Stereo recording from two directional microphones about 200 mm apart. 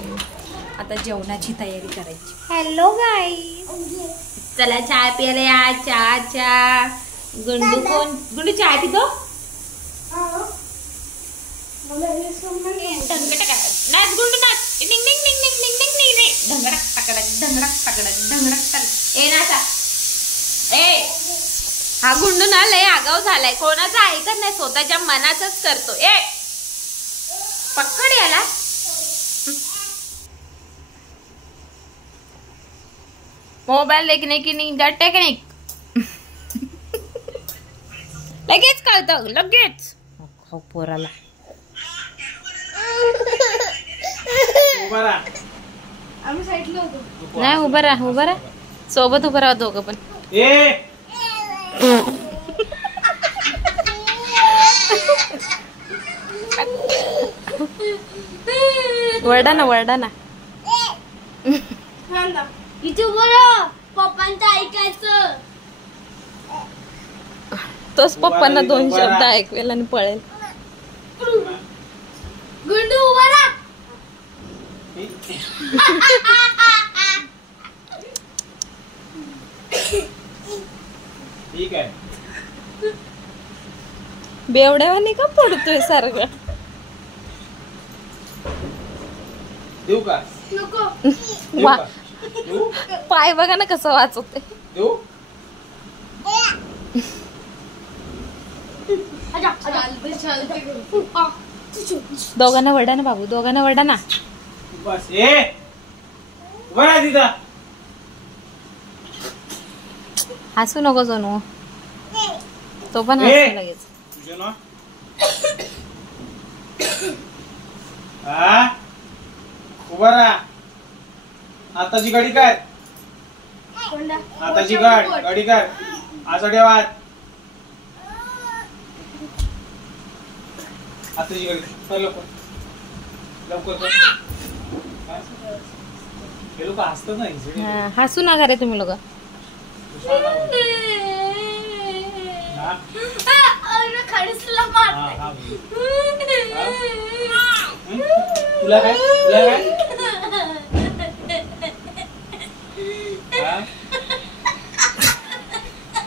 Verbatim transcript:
आता जेवणाची तयारी करायची. हॅलो गाईस, चला चहा प्यायला या. चहा चहा गुंडू कोण? गुंडू चहा पितो नाच. गुंडू नाच. डिंग डिंग डिंग डिंग डिंग डिंग डिंग डिंग. ढंगडक टकडक ढंगडक टकडक ढंगडक टक. ए नाचा. ए हा गुंडू ना लय आगाव झालाय. कोणाचं ऐकत नाही, स्वतःच्या मनाचंच करतो. ए पकड याला. मोबाईल देखने की निंजा टेक्निक. लगेच कळतं, लगेच पोराला. नाही उभा राहा, उभा राहा, सोबत उभं राहा दोघं पण. वरडा ना, वरडा ना. इथे बरं पप्पांचं ऐकायचं. तोच पप्पांना दोन शब्द ऐकवेल आणि पळेल. गुंडू उभा राहा. ठीक आहे. बेवड्यावानी का पडतोय सारखं? देऊ का? नको. पाय बघा ना कसं वाचवते. देऊ. दोघांना वरडा ना बाबू, दोघांना वरडा ना. बस ए वरा दीदा. हसू नको सोनू, तो पण हसू लगेच. हा उभा राहा. आताची गाडी काय? आताची गाड गाडी काय? असं ठेवा. आताची गाडी लवकर लवकर. हे लोक हसतात नाही. हसू नका रे तुम्ही लोक. तुला काय तुला काय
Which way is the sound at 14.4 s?
30° left (ahead or behind).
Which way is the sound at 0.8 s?
Centre (ahead or behind).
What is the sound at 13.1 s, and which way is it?
Hiss, 30° left (ahead or behind).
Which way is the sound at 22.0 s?
10° left (ahead or behind).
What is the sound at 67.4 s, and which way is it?
A woman's voice, 15° left (ahead or behind).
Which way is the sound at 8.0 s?
5° right (ahead or behind).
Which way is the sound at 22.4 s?
Centre (ahead or behind).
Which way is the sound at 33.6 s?
5° left (ahead or behind).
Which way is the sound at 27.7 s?
10° left (ahead or behind).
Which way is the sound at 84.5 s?
30° left (ahead or behind).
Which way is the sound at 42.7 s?
45° left (ahead or behind).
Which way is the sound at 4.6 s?
10° right (ahead or behind).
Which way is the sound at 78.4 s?
25° left (ahead or behind).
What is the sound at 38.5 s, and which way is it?
A woman's voice, 35° left (ahead or behind).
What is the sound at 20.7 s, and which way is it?
A child's voice, 55° left (ahead or behind).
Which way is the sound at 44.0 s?
Centre (ahead or behind).